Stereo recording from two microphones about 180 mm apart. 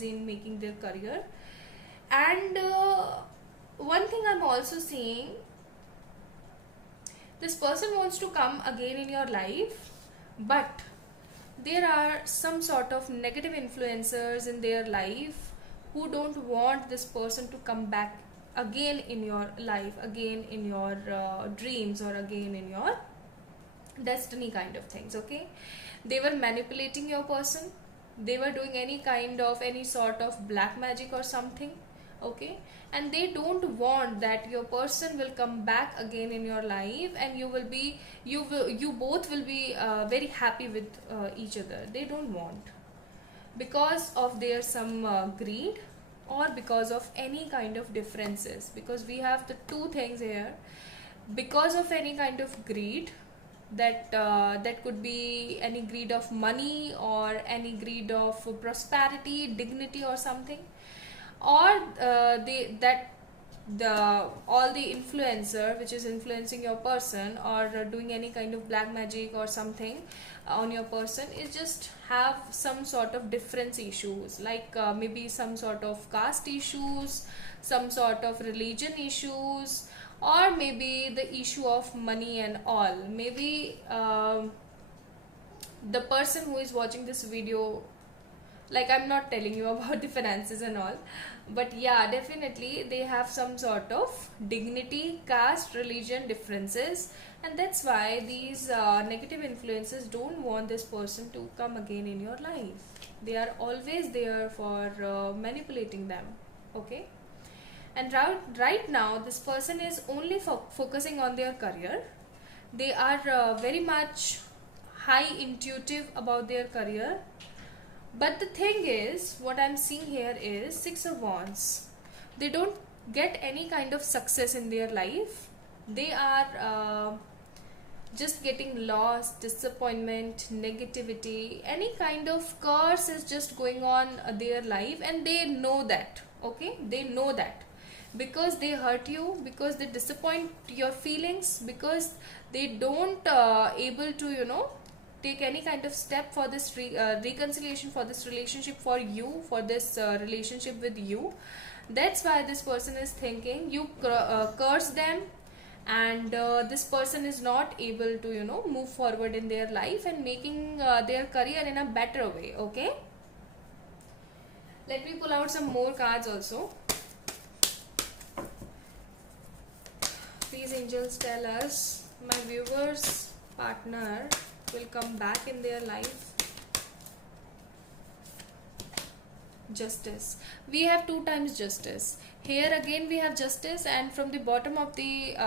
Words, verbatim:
in making their career. And uh, one thing I'm also seeing, this person wants to come again in your life, but there are some sort of negative influencers in their life who don't want this person to come back again in your life, again in your uh, dreams, or again in your destiny kind of things. Okay, they were manipulating your person, they were doing any kind of any sort of black magic or something. Okay, and they don't want that your person will come back again in your life, and you will be you will you both will be uh, very happy with uh, each other. They don't want, because of their some uh, greed, or because of any kind of differences, because we have the two things here. Because of any kind of greed, that uh, that could be any greed of money, or any greed of prosperity, dignity or something, or uh, they that the all the influencer which is influencing your person, or uh, doing any kind of black magic or something on your person, is just have some sort of difference issues, like uh, maybe some sort of caste issues, some sort of religion issues, or maybe the issue of money and all. Maybe uh, the person who is watching this video, like I'm not telling you about the finances and all, but yeah, definitely they have some sort of dignity, caste, religion differences, and that's why these uh, negative influences don't want this person to come again in your life. They are always there for uh, manipulating them. Okay, and right, right now this person is only fo focusing on their career. They are uh, very much high intuitive about their career. But the thing is, what I'm seeing here is Six of Wands. They don't get any kind of success in their life. They are uh, just getting lost, disappointment, negativity, any kind of curse is just going on uh, their life, and they know that. Okay, they know that, because they hurt you, because they disappoint your feelings, because they don't uh, able to, you know, take any kind of step for this re uh, reconciliation for this relationship, for you, for this uh, relationship with you. That's why this person is thinking you uh, curse them, and uh, this person is not able to, you know, move forward in their life and making uh, their career in a better way. Okay, let me pull out some more cards also. Please, angels, tell us, my viewers' partner will come back in their life. Justice. We have two times justice. Here again we have justice, and from the bottom of the uh,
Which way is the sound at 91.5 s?
65° right (ahead or behind).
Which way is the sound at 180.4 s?
60° right (ahead or behind).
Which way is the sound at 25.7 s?
60° right (ahead or behind).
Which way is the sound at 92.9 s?
60° right (ahead or behind).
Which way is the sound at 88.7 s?
60° right (ahead or behind).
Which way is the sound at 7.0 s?
55° right (ahead or behind).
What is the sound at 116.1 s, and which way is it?
A woman's voice, 60° right (ahead or behind).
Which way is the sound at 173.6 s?
65° right (ahead or behind).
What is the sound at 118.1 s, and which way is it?
A woman's voice, 60° right (ahead or behind).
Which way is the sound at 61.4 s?
60° right (ahead or behind).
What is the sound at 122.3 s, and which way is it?
A woman's voice, 65° right (ahead or behind).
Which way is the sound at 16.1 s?
60° right (ahead or behind).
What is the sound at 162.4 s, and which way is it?
A woman's voice, 65° right (ahead or behind).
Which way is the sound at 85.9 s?
60° right (ahead or behind).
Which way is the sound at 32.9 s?
60° right (ahead or behind).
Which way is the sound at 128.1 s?
60° right (ahead or behind).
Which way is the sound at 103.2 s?
60° right (ahead or behind).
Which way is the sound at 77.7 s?
60° right (ahead or behind).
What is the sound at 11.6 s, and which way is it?
A woman's voice, 60° right (ahead or behind).